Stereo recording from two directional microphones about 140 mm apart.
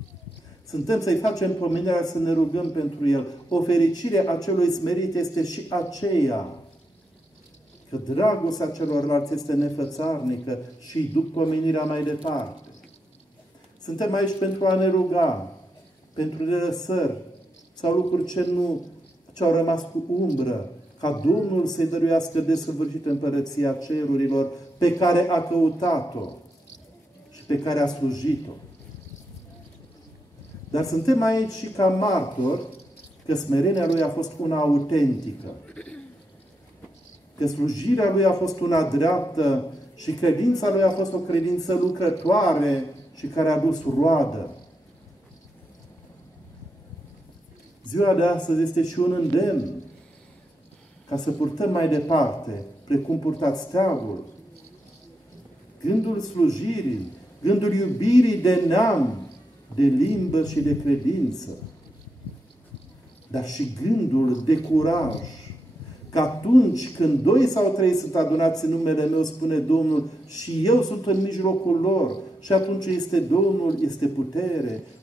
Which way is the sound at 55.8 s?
30° left (ahead or behind).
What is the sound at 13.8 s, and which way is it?
A man's voice, 30° left (ahead or behind).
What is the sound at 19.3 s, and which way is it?
A man's voice, 30° left (ahead or behind).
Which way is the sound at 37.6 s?
25° left (ahead or behind).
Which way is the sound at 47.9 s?
30° left (ahead or behind).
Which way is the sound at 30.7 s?
25° left (ahead or behind).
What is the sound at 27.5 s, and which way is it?
A man's voice, 30° left (ahead or behind).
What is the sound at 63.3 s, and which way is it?
A man's voice, 25° left (ahead or behind).